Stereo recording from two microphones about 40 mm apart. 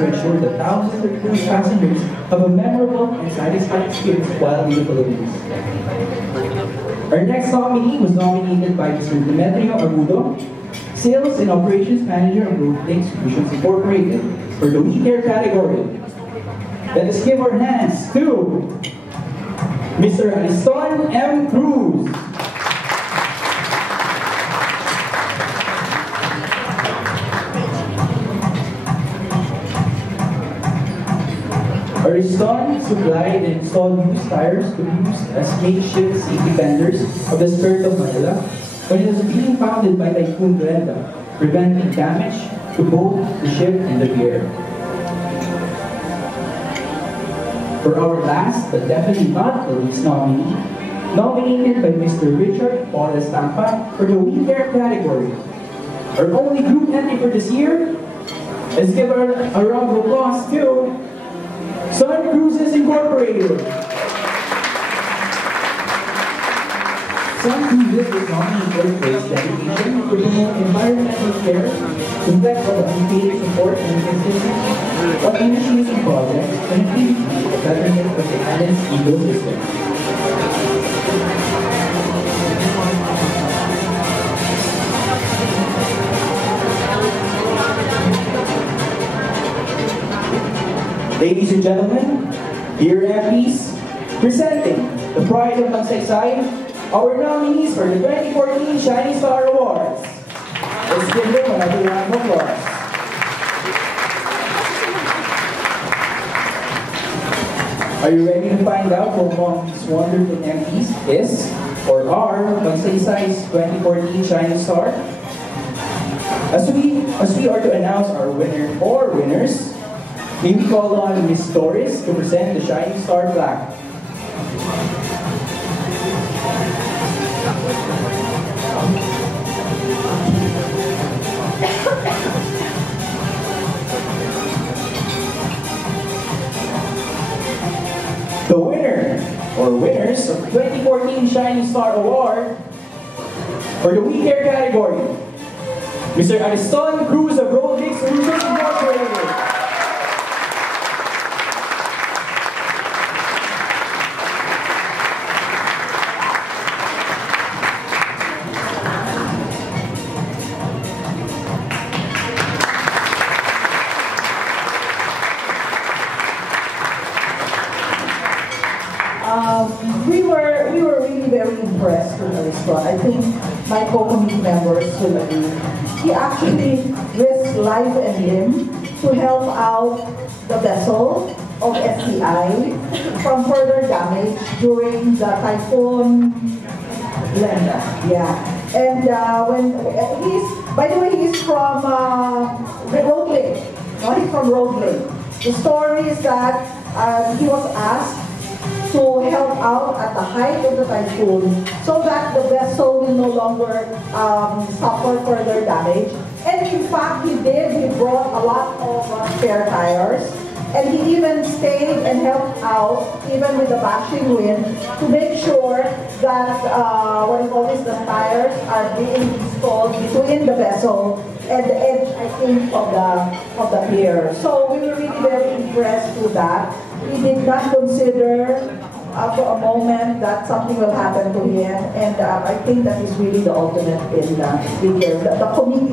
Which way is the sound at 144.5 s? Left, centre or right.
Centre.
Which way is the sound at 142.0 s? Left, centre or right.
Centre.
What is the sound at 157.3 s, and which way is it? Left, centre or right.
Applause, right.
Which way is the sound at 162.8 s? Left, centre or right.
Right.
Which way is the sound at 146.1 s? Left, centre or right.
Left.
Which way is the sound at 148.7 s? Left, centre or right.
Centre.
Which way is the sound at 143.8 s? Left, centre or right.
Right.